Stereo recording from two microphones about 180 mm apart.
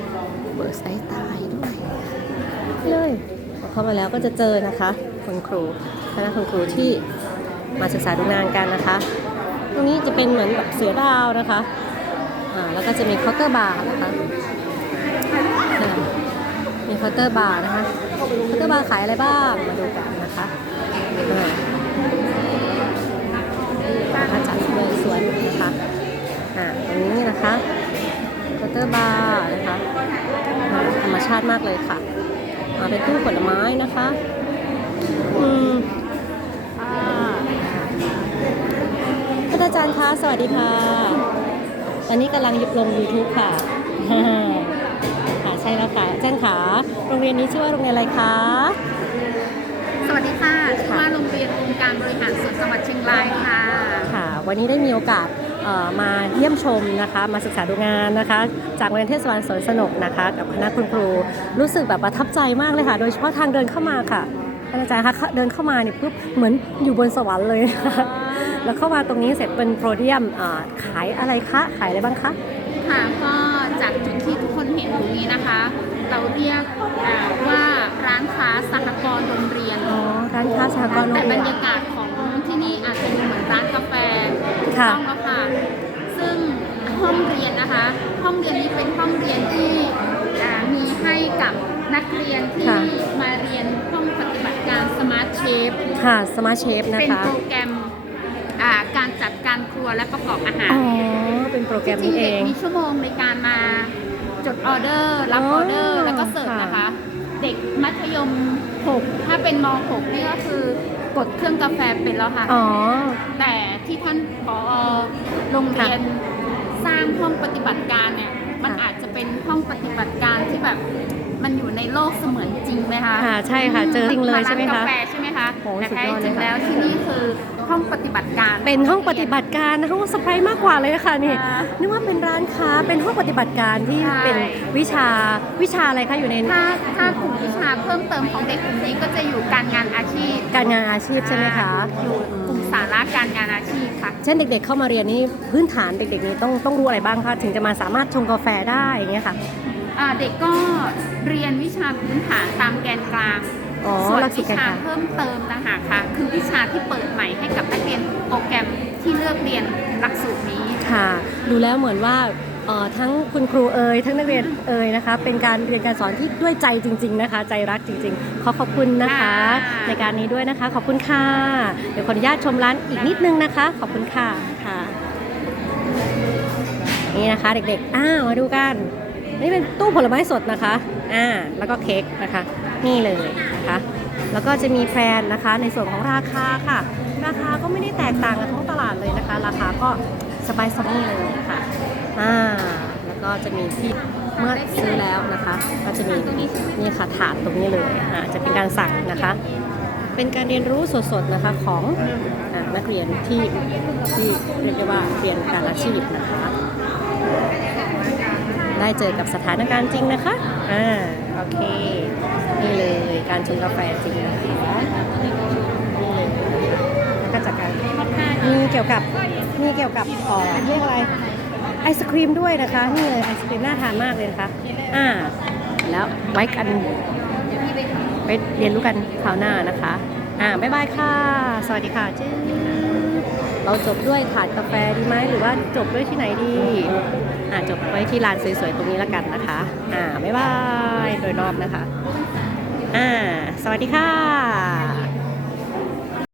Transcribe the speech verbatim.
เบิร์ดไซต์ตายด้วยเลยพอเข้ามาแล้วก็จะเจอนะคะคุณครูคณะคุณครูที่มาศึกษาดูงานกันนะคะตรงนี้จะเป็นเหมือนแบบเสือดาวนะคะอ่าแล้วก็จะมีเคาน์เตอร์บาร์นะคะมีเคาน์เตอร์บาร์นะคะเคาน์เตอร์บาร์ขายอะไรบ้างมาดูกันนะคะอาจารย์เลยสวยนะคะอ่าตรงนี้นะคะเคาน์เตอร์บาร์นะคะธรรมชาติมากเลยค่ะอ่าเป็นตู้ผลไม้นะคะอืมอาจารย์คะสวัสดีค่ะตอนนี้กำลังยุบลง ยูทูบ ค่ะค่ะใช่แล้วค่ะอาจารย์ขาโรงเรียนนี้ชื่อว่าโรงเรียนอะไรคะสวัสดีค่ะชื่อว่าโรงเรียนองค์การบริหารส่วนจังหวัดเชียงรายค่ะค่ะวันนี้ได้มีโอกาสมาเยี่ยมชมนะคะมาศึกษาดูงานนะคะจากโรงเรียนเทศบาลสวนสนุกนะคะกับคณะคุณครูรู้สึกแบบประทับใจมากเลยค่ะโดยเฉพาะทางเดินเข้ามาค่ะอาจารย์คะเดินเข้ามาเนี่ยปุ๊บเหมือนอยู่บนสวรรค์เลยนะคะแล้วเข้ามาตรงนี้เสร็จเป็นโพเดียมขายอะไรคะขายอะไรบ้างคะค่ะก็จากจุดที่ทุกคนเห็นอยู่นี้นะคะเราเรียกว่าร้านค้าสหกรณ์โรงเรียนอ๋อร้านค้าสหกรณ์โรงเรียนแต่บรรยากาศของที่นี่อาจจะเหมือนร้านกาแฟค่ะต้องค่ะซึ่งห้องเรียนนะคะห้องเรียนนี้เป็นห้องเรียนที่มีให้กับนักเรียนที่มาเรียนห้องปฏิบัติการ Smart Chef ค่ะ Smart Chef นะคะเป็นโปรแกรมการจัดการครัวและประกอบอาหารอ๋อเป็นโปรแกรมนี้เองมีชั่วโมงในการมาจดออเดอร์รับออเดอร์แล้วก็เสิร์ฟนะคะเด็กมัธยมหกถ้าเป็นมหกนี่ก็คือกดเครื่องกาแฟเป็นแล้วค่ะอ๋อแต่ที่ท่านผอ.โรงเรียนสร้างห้องปฏิบัติการเนี่ยมันอาจจะเป็นห้องปฏิบัติการที่แบบมันอยู่ในโลกเสมือนจริงไหมคะค่ะใช่ค่ะเจอจริงเลยใช่ไหมคะกาแฟใช่ไหมคะแต่แท้จริงแล้วที่นี่คือห้องปฏิบัติการเป็นห้องปฏิบัติการนะคะว่าเซอร์ไพรส์มากกว่าเลยค่ะนี่นึกว่าเป็นร้านค้าเป็นห้องปฏิบัติการที่เป็นวิชาวิชาอะไรคะอยู่ในถ้าถ้ากลุ่มวิชาเพิ่มเติมของเด็กกลุ่มนี้ก็จะอยู่การงานอาชีพการงานอาชีพใช่ไหมคะอยู่กลุ่มสาระการงานอาชีพค่ะเช่นเด็กๆเข้ามาเรียนนี่พื้นฐานเด็กๆนี่ต้องต้องรู้อะไรบ้างคะถึงจะมาสามารถชงกาแฟได้อย่างเงี้ยค่ะเด็กก็เรียนวิชาพื้นฐานตามแกนกลางส่วนวิชาเพิ่มเติมนะคะค่ะคือวิชาที่เปิดใหม่ให้กับนักเรียนโปรแกรมที่เลือกเรียนหลักสูตรนี้ค่ะดูแล้วเหมือนว่าทั้งคุณครูเอ๋ยทั้งนักเรียนเอ๋ยนะคะเป็นการเรียนการสอนที่ด้วยใจจริงๆนะคะใจรักจริงๆขอขอบคุณนะคะในการนี้ด้วยนะคะขอบคุณค่ะเดี๋ยวขออนุญาตชมร้านอีกนิดนึงนะคะขอบคุณค่ะค่ะนี่นะคะเด็กๆอ้าวมาดูกันนี่เป็นตู้ผลไม้สดนะคะอ่าแล้วก็เค้กนะคะนี่เลยนะคะแล้วก็จะมีแพลนนะคะในส่วนของราคาค่ะราคาก็ไม่ได้แตกต่างกับท้องตลาดเลยนะคะราคาก็สบายสบายเลยค่ะอ่าแล้วก็จะมีที่เมื่อซื้อแล้วนะคะก็จะมีนี่ค่ะถาดตรงนี้เลยอ่าจะเป็นการสั่งนะคะเป็นการเรียนรู้สดๆนะคะของนักเรียนที่ที่เรียกว่าเรียนการอาชีพนะคะได้เจอกับสถานการณ์จริงนะคะอ่าโอเคนี่เลยการชงกาแฟจริงนะคะนี่เลยแล้วก็จากการมีเกี่ยวกับมีเกี่ยวกับอ๋อเรียกอะไรไอศครีมด้วยนะคะนี่เลยไอศครีมน่าทานมากเลยนะคะอ่าแล้วไว้กันไปเรียนรู้กันคราวหน้านะคะอ่าบ๊ายบายค่ะสวัสดีค่ะเจ๊เราจบด้วยถาดกาแฟดีไหมหรือว่าจบด้วยที่ไหนดีอ่าจบไว้ที่ร้านสวยๆตรงนี้แล้วกันนะคะอ่าบ๊ายบายโดยรอบนะคะอ่าสวัสดีค่ะ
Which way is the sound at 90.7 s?
15° left (ahead or behind).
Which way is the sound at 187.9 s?
5° left (ahead or behind).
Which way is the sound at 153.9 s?
15° left (ahead or behind).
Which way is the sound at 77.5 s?
25° left (ahead or behind).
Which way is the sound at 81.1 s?
25° left (ahead or behind).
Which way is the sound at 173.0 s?
5° right (ahead or behind).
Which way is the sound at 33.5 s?
25° left (ahead or behind).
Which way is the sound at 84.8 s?
10° left (ahead or behind).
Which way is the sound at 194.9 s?
25° left (ahead or behind).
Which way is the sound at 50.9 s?
20° left (ahead or behind).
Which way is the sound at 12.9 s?
25° left (ahead or behind).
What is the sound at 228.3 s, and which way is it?
Speech, 10° right (ahead or behind).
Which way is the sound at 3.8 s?
25° left (ahead or behind).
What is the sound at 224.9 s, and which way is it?
Speech, 5° left (ahead or behind).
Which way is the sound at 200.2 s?
35° left (ahead or behind).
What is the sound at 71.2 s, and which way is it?
A woman's voice, 15° left (ahead or behind).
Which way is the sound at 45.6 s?
35° left (ahead or behind).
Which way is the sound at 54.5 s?
20° left (ahead or behind).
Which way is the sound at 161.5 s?
25° left (ahead or behind).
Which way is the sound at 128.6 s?
5° left (ahead or behind).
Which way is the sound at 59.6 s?
5° left (ahead or behind).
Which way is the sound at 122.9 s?
20° left (ahead or behind).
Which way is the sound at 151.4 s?
5° left (ahead or behind).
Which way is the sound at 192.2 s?
10° left (ahead or behind).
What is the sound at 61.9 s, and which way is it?
A woman's voice, 20° left (ahead or behind).